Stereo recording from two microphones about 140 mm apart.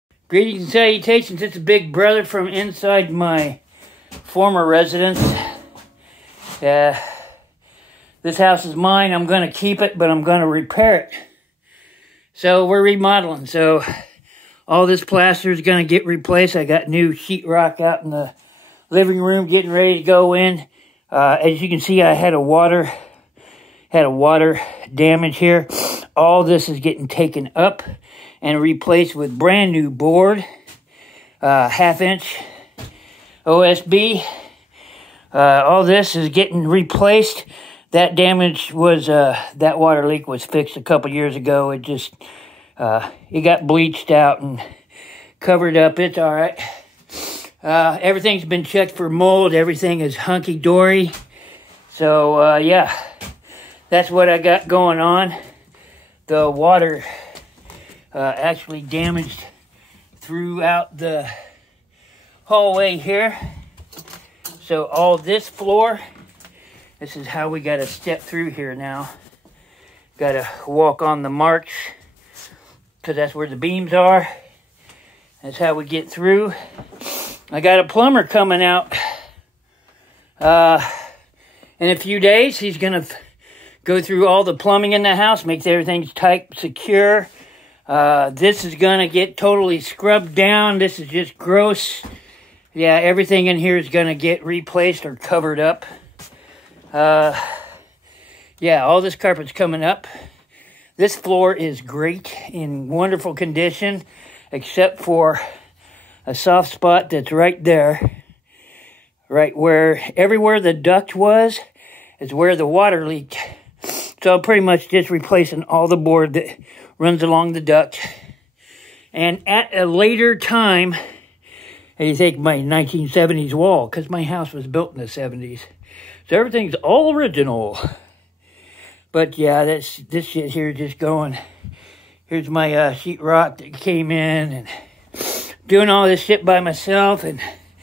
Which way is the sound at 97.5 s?
15° right (ahead or behind).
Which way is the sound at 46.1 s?
10° right (ahead or behind).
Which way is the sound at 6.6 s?
5° right (ahead or behind).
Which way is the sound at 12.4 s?
Centre (ahead or behind).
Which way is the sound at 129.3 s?
15° left (ahead or behind).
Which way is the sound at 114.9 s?
10° left (ahead or behind).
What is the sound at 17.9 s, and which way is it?
Speech, 20° right (ahead or behind).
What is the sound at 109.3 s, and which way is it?
Speech, 10° left (ahead or behind).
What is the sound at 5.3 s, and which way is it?
Music, 10° right (ahead or behind).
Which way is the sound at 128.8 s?
10° left (ahead or behind).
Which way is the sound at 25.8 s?
10° right (ahead or behind).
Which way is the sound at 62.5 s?
Centre (ahead or behind).